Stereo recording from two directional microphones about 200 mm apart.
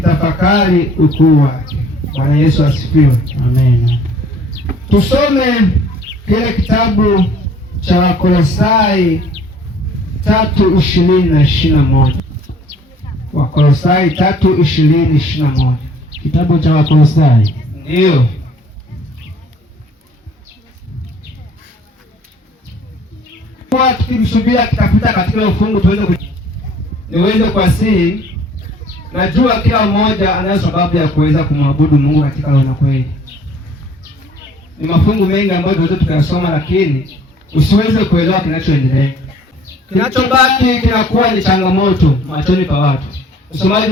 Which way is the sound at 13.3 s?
40° left (ahead or behind).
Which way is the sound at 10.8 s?
40° left (ahead or behind).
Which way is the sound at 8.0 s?
45° left (ahead or behind).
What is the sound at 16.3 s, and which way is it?
Speech, 35° left (ahead or behind).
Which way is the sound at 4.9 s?
40° left (ahead or behind).